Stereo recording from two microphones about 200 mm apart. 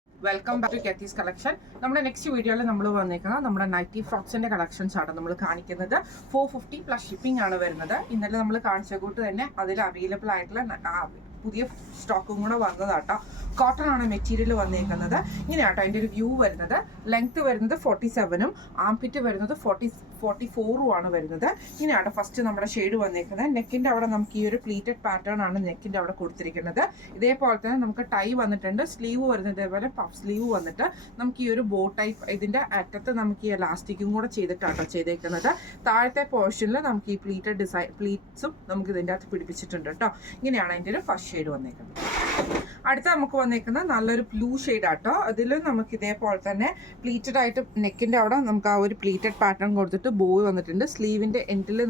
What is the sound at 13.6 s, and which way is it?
A woman's voice, 15° right (ahead or behind).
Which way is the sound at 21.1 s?
15° right (ahead or behind).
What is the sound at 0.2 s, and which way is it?
A woman's voice, 15° right (ahead or behind).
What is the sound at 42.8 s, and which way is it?
A woman's voice, 10° right (ahead or behind).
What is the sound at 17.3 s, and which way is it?
A woman's voice, 20° right (ahead or behind).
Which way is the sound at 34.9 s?
15° right (ahead or behind).